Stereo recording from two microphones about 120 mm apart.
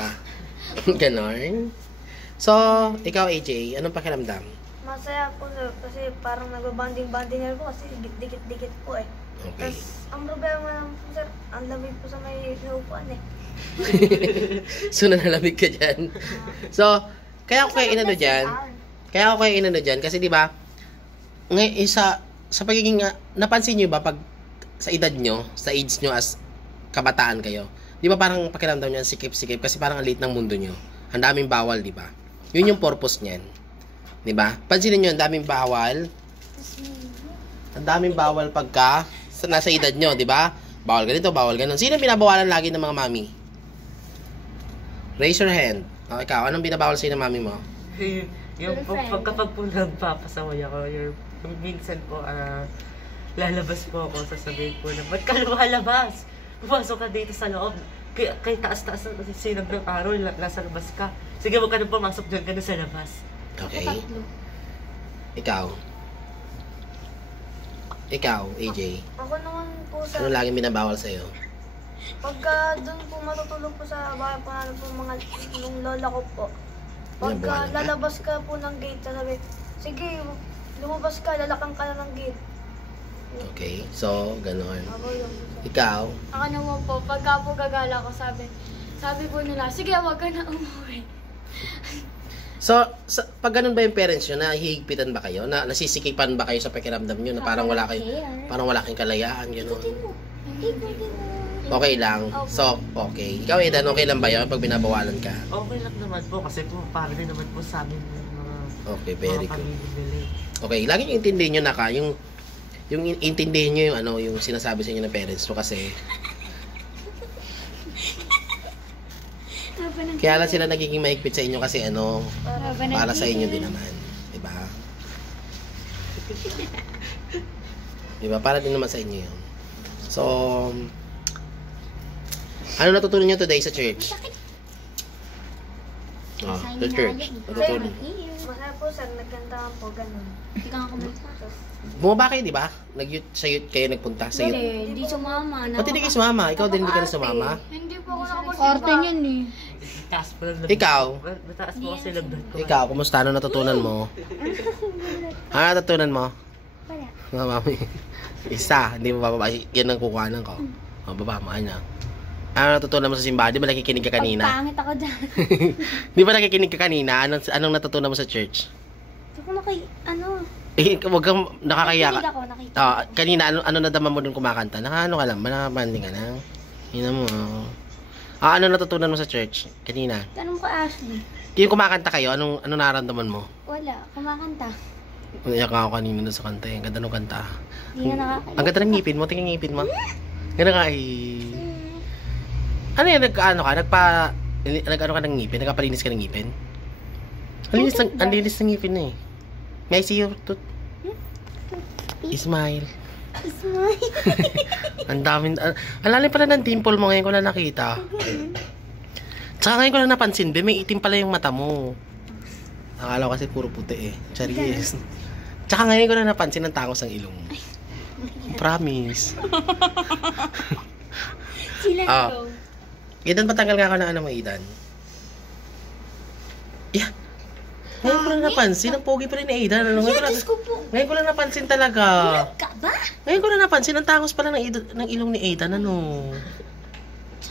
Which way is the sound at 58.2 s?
20° left (ahead or behind).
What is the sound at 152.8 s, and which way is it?
A man's voice, 45° left (ahead or behind).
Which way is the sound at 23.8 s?
15° left (ahead or behind).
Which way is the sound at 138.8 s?
25° left (ahead or behind).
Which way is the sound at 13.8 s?
Centre (ahead or behind).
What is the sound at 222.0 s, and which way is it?
A woman's voice, 5° right (ahead or behind).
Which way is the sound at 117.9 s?
50° left (ahead or behind).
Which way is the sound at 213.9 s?
5° left (ahead or behind).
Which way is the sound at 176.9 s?
15° left (ahead or behind).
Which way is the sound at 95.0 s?
5° right (ahead or behind).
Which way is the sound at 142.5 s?
15° right (ahead or behind).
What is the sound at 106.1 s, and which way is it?
Speech, 30° left (ahead or behind).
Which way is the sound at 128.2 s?
15° right (ahead or behind).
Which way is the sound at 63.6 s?
10° right (ahead or behind).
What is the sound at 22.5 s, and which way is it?
A woman's voice, 10° left (ahead or behind).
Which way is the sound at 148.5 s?
40° right (ahead or behind).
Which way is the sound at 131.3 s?
15° right (ahead or behind).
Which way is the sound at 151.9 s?
15° left (ahead or behind).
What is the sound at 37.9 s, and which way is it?
Speech, centre (ahead or behind).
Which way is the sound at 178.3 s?
15° left (ahead or behind).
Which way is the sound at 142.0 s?
20° right (ahead or behind).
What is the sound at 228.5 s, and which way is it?
A woman's voice, centre (ahead or behind).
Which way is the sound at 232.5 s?
90° left.